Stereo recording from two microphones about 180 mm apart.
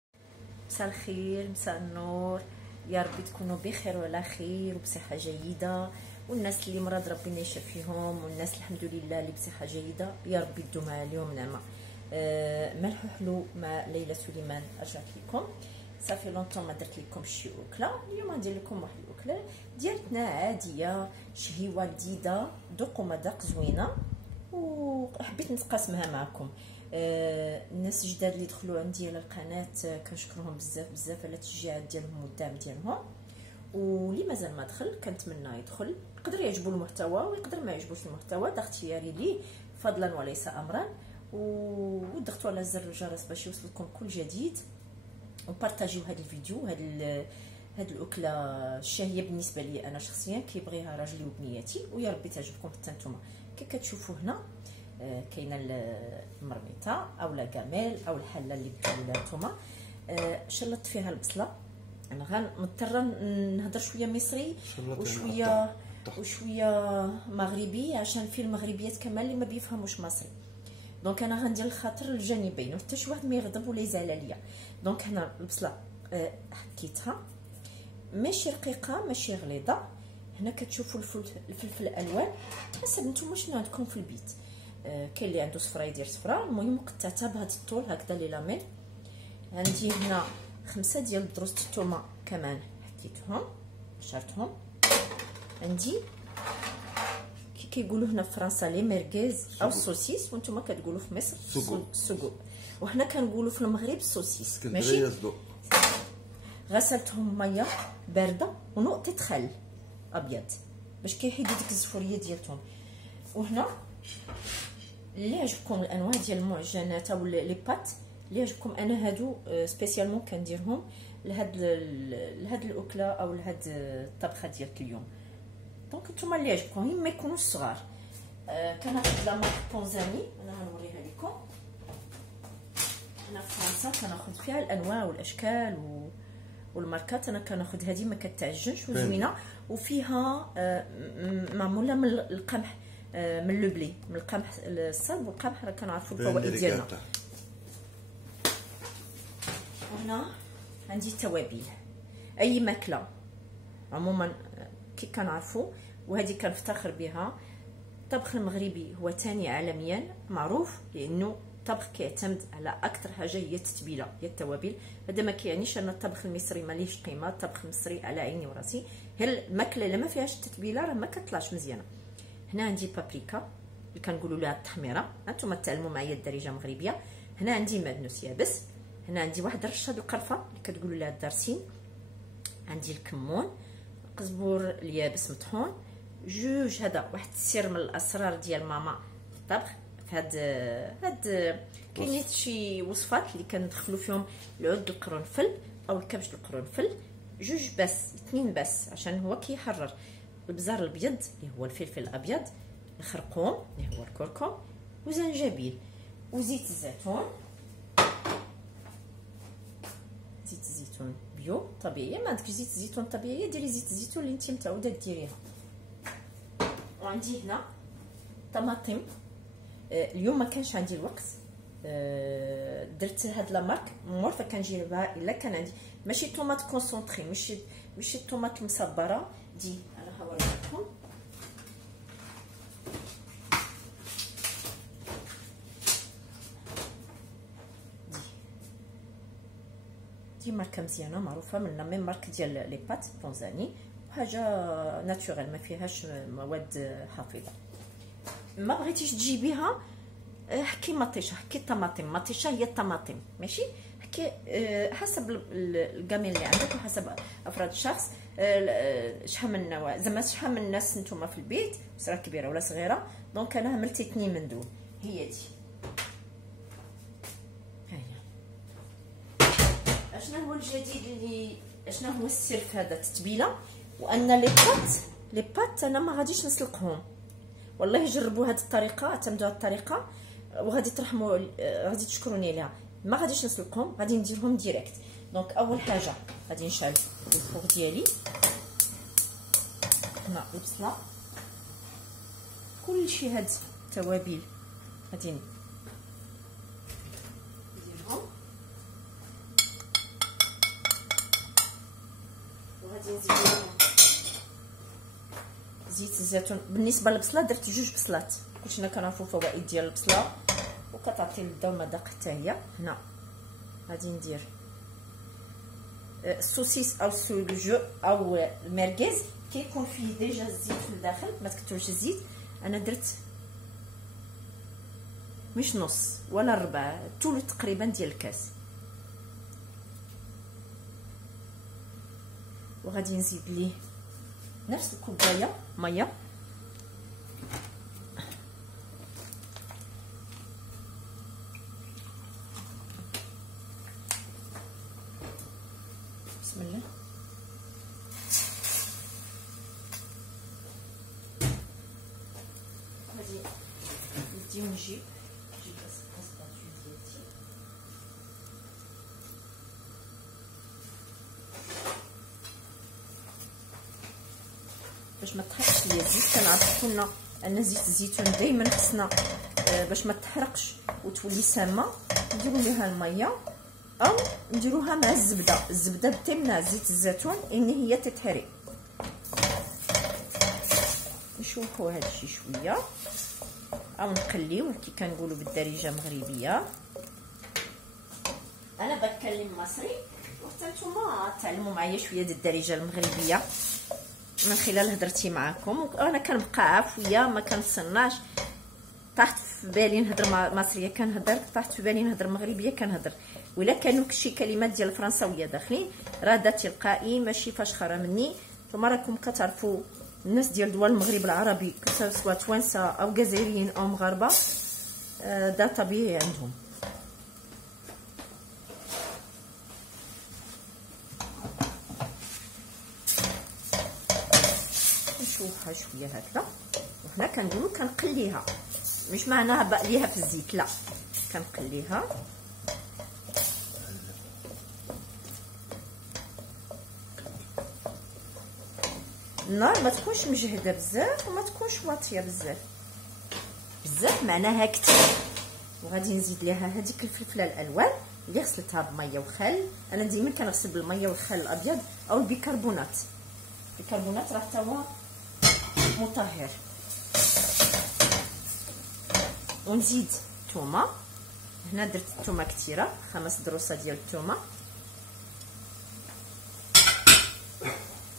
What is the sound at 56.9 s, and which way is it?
A woman's voice, 25° right (ahead or behind).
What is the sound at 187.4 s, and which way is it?
Speech, centre (ahead or behind).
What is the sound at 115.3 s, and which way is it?
A woman's voice, 40° right (ahead or behind).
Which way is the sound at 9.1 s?
15° right (ahead or behind).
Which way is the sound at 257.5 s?
10° right (ahead or behind).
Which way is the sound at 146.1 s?
10° left (ahead or behind).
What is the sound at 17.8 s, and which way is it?
A woman's voice, 20° right (ahead or behind).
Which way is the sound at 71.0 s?
20° right (ahead or behind).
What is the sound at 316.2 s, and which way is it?
Speech, 15° right (ahead or behind).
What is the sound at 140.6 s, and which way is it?
A woman's voice, 10° right (ahead or behind).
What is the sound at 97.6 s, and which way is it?
A woman's voice, 25° right (ahead or behind).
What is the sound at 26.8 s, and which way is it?
Speech, 30° right (ahead or behind).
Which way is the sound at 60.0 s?
15° right (ahead or behind).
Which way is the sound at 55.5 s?
25° right (ahead or behind).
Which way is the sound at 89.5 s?
25° right (ahead or behind).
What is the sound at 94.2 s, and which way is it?
A woman's voice, 25° right (ahead or behind).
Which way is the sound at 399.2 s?
10° right (ahead or behind).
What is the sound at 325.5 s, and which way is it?
Speech, 10° right (ahead or behind).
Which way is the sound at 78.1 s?
20° right (ahead or behind).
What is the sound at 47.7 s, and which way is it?
A woman's voice, 20° right (ahead or behind).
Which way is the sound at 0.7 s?
5° right (ahead or behind).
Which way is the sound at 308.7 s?
25° right (ahead or behind).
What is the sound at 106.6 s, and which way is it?
A woman's voice, 25° right (ahead or behind).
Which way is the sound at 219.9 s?
25° right (ahead or behind).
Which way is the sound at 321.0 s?
15° right (ahead or behind).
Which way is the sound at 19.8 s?
20° right (ahead or behind).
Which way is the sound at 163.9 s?
10° right (ahead or behind).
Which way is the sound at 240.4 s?
15° right (ahead or behind).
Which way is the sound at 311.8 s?
15° right (ahead or behind).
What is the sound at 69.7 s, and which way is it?
A woman's voice, 20° right (ahead or behind).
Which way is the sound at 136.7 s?
10° right (ahead or behind).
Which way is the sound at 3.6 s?
5° right (ahead or behind).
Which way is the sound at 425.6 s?
15° right (ahead or behind).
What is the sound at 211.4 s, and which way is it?
A woman's voice, 20° right (ahead or behind).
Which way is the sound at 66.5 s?
20° right (ahead or behind).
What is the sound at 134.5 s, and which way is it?
A woman's voice, 15° right (ahead or behind).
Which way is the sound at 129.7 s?
30° right (ahead or behind).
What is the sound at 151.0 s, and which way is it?
A woman's voice, 15° right (ahead or behind).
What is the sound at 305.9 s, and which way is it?
Speech, 20° right (ahead or behind).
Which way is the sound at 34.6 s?
20° right (ahead or behind).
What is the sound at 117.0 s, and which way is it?
A woman's voice, 20° right (ahead or behind).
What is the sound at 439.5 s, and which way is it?
Speech, 15° right (ahead or behind).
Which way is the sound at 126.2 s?
10° right (ahead or behind).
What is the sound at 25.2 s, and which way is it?
Speech, 25° right (ahead or behind).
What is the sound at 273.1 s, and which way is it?
A woman's voice, 25° right (ahead or behind).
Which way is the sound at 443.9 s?
15° right (ahead or behind).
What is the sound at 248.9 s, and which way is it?
A woman's voice, 5° right (ahead or behind).